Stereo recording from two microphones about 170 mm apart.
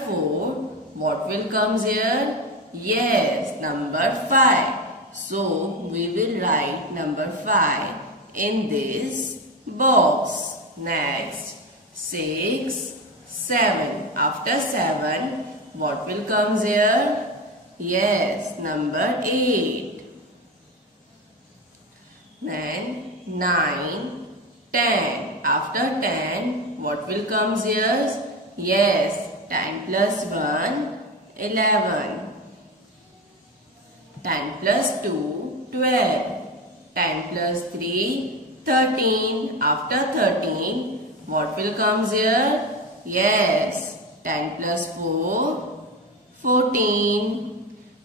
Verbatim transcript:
Therefore, what will come here? Yes, number five. So, we will write number five in this box. Next, six, seven. After seven, what will come here? Yes, number eight. Then, nine, ten. After ten, what will come here? Yes, ten plus one, eleven. ten plus two, twelve. ten plus three, thirteen. After thirteen, what will come here? Yes, ten plus four, fourteen.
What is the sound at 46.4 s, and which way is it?
A woman's voice, 50° right (ahead or behind).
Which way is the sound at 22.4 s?
55° right (ahead or behind).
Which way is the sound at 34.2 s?
55° right (ahead or behind).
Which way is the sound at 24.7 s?
55° right (ahead or behind).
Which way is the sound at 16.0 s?
55° right (ahead or behind).